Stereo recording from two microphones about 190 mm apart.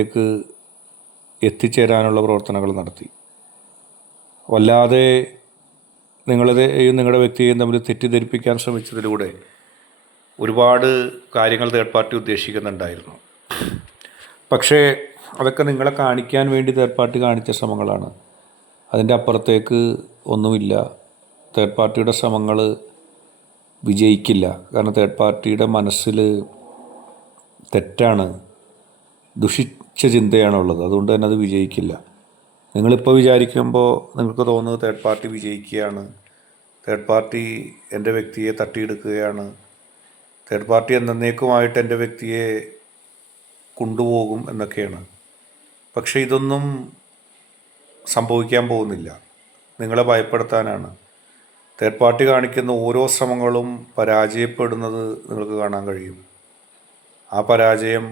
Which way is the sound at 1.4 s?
60° right (ahead or behind).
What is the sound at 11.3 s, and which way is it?
Speech, 15° right (ahead or behind).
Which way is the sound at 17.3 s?
45° right (ahead or behind).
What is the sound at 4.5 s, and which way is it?
Speech, 60° right (ahead or behind).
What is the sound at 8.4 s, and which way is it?
Speech, 30° right (ahead or behind).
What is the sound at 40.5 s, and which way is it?
A man's voice, 10° right (ahead or behind).